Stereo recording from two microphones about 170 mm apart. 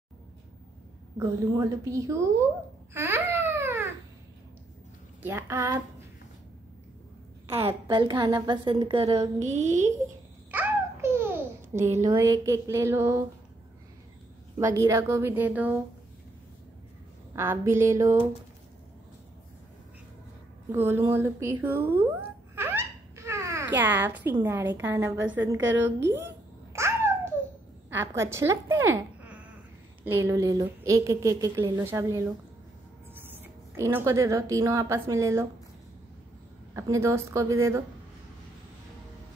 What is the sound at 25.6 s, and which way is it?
A woman's voice, 90° right.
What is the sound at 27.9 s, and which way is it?
A woman's voice, 15° right (ahead or behind).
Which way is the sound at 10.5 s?
15° right (ahead or behind).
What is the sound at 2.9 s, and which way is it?
Babbling, 15° right (ahead or behind).